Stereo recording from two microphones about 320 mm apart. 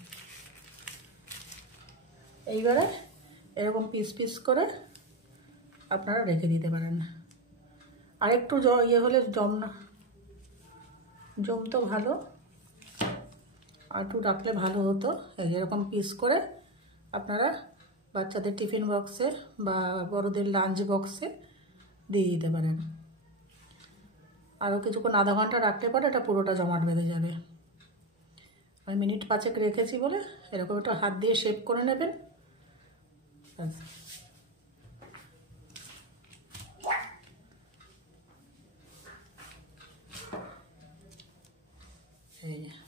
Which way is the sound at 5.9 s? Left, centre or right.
Centre.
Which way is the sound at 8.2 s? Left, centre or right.
Centre.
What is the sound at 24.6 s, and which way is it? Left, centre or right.
A woman's voice, centre.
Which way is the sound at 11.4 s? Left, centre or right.
Centre.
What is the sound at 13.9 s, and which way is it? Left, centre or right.
A woman's voice, centre.